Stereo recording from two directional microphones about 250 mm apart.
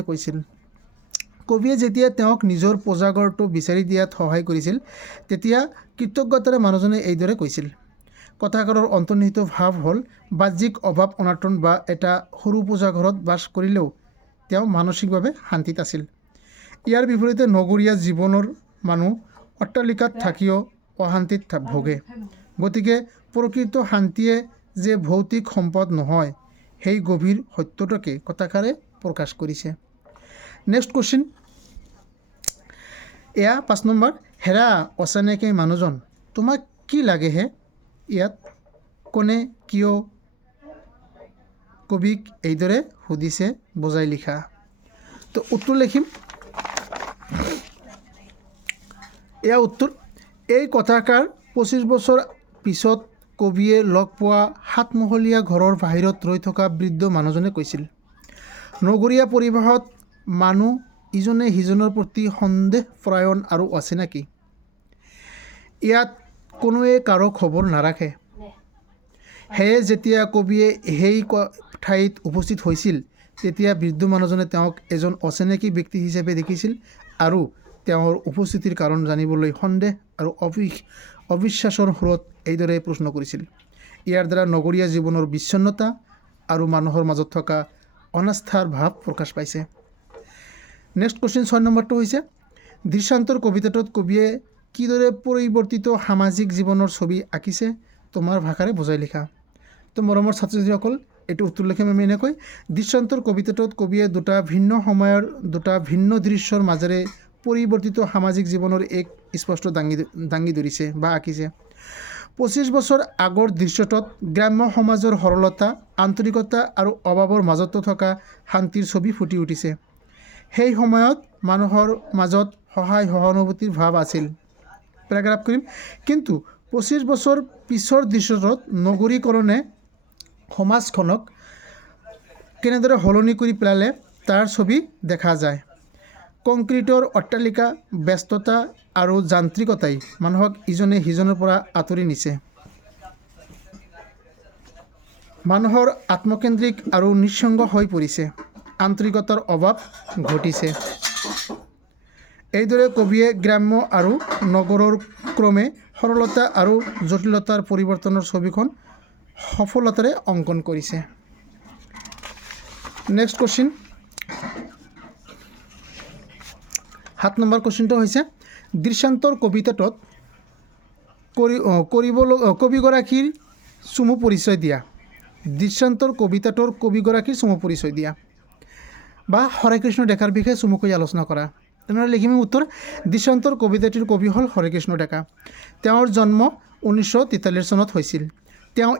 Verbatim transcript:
কৈছিল। কবিয়ে যেতিয়া তেওঁক নিজৰ পজাঘৰটো বিচাৰি দিয়াত সহায় কৰিছিল তেতিয়া কৃতজ্ঞতাৰে মানুহজনে এইদৰে কৈছিল। কথাষাৰৰ অন্তৰ্নিহিত ভাৱ হ'ল বাহ্যিক অভাৱ অনাটন বা এটা সৰু পূজাঘৰত বাস কৰিলেও তেওঁ মানসিকভাৱে শান্তিত আছিল। ইয়াৰ বিপৰীতে নগৰীয়া জীৱনৰ মানুহ অট্টালিকাত থাকিও অশান্তিত ভোগে। গতিকে প্ৰকৃত শান্তিয়ে যে ভৌতিক সম্পদ নহয় সেই গভীৰ সত্যটাকে কথাষাৰে প্ৰকাশ কৰিছে। নেক্সট কুৱেশ্যন, এয়া পাঁচ নম্বৰ, হেৰা অচানকে মানুহজন তোমাক কি লাগে হে? ইয়াত কোনে কিয় কবিক এইদৰে সুধিছে বুজাই লিখা। তো উত্তৰ লিখিম। এয়া উত্তৰ, এই কথাষাৰ পঁচিছ বছৰ পিছত কবিয়ে লগ পোৱা সাতমহলীয়া ঘৰৰ বাহিৰত ৰৈ থকা বৃদ্ধ মানুহজনে কৈছিল। নগৰীয়া পৰিৱেশত মানুহ ইজনে সিজনৰ প্ৰতি সন্দেহপৰায়ণ আৰু অচিনাকি। ইয়াত কোনোৱে কাৰো খবৰ নাৰাখে। সেয়ে যেতিয়া কবিয়ে সেই ঠাইত উপস্থিত হৈছিল তেতিয়া বৃদ্ধ মানুহজনে তেওঁক এজন অচিনাকি ব্যক্তি হিচাপে দেখিছিল আৰু তেওঁৰ উপস্থিতিৰ কাৰণ জানিবলৈ সন্দেহ আৰু অবিশ্বাসৰ সুৰত এইদৰে প্ৰশ্ন কৰিছিল। ইয়াৰ দ্বাৰা নগৰীয়া জীৱনৰ বিচ্ছিন্নতা আৰু মানুহৰ মাজত থকা অনাস্থাৰ ভাৱ প্ৰকাশ পাইছে। নেক্সট কুৱেশ্যন ছয় নম্বৰটো হৈছে দৃশ্যান্তৰ কবিতাটোত কবিয়ে কিদৰে পৰিৱৰ্তিত সামাজিক জীৱনৰ ছবি আঁকিছে তোমাৰ ভাষাৰে বুজাই লিখা। তো মৰমৰ ছাত্ৰ ছাত্ৰীসকল, এইটো উত্তৰ লিখিম আমি এনেকৈ। দৃশ্যান্তৰ কবিতাটোত কবিয়ে দুটা ভিন্ন সময়ৰ দুটা ভিন্ন দৃশ্যৰ মাজেৰে পৰিৱৰ্তিত সামাজিক জীৱনৰ এক স্পষ্ট দাঙি দাঙি ধৰিছে বা আঁকিছে। পঁচিছ বছৰ আগৰ দৃশ্যটোত গ্ৰাম্য সমাজৰ সৰলতা, আন্তৰিকতা আৰু অভাৱৰ মাজতো থকা শান্তিৰ ছবি ফুটি উঠিছে। সেই সময়ত মানুহৰ মাজত সহায় সহানুভূতিৰ ভাৱ আছিল। পেৰাগ্ৰাফ কৰিম। কিন্তু পঁচিছ বছৰ পিছৰ দৃশ্যটোত নগৰীকৰণে সমাজখনক কেনেদৰে সলনি কৰি পেলালে তাৰ ছবি দেখা যায়। কংক্ৰিটৰ অট্টালিকা, ব্যস্ততা আৰু যান্ত্ৰিকতাই মানুহক ইজনে সিজনৰ পৰা আঁতৰি নিছে। মানুহৰ আত্মকেন্দ্ৰিক আৰু নিঃসংগ হৈ পৰিছে। আন্তৰিকতাৰ অভাৱ ঘটিছে। এইদৰে কবিয়ে গ্ৰাম্য আৰু নগৰৰ ক্ৰমে সৰলতা আৰু জটিলতাৰ পৰিৱৰ্তনৰ ছবিখন সফলতাৰে অংকন কৰিছে। নেক্সট কুৱেশ্যন, সাত নম্বৰ কুৱেশ্যনটো হৈছে দৃশ্যান্তৰ কবিতাটোত কৰি কৰিব কবিগৰাকীৰ চমু পৰিচয় দিয়া। দৃশ্যান্তৰ কবিতাটোৰ কবিগৰাকীৰ চমু পৰিচয় দিয়া বা হৰে কৃষ্ণ ডেকাৰ বিষয়ে চমুকৈ আলোচনা কৰা। তেনেহ'লে লিখিম উত্তৰ, দৃশ্যান্তৰ কবিতাটিৰ কবি হ'ল হৰে কৃষ্ণ ডেকা। তেওঁৰ জন্ম ঊনৈছশ তেতাল্লিছ চনত হৈছিল। তেওঁ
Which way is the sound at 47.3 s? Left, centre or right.
Right.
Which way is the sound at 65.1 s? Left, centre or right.
Right.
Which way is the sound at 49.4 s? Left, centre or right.
Right.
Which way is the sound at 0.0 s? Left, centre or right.
Right.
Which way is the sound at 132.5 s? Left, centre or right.
Right.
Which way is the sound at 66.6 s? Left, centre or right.
Right.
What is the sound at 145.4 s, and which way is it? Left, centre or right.
Speech, right.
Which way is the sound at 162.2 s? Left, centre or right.
Centre.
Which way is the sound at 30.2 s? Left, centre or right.
Right.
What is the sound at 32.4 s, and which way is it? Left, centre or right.
Speech, right.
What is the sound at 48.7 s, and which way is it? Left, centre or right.
Finger snapping, right.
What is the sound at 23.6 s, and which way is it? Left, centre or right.
Speech, right.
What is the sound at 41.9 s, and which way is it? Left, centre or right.
Speech, right.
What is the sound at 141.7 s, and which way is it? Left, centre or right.
Speech, right.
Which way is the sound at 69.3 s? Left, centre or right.
Right.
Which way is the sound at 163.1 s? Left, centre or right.
Right.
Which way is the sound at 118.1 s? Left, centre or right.
Right.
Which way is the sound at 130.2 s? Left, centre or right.
Right.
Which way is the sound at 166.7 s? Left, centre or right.
Right.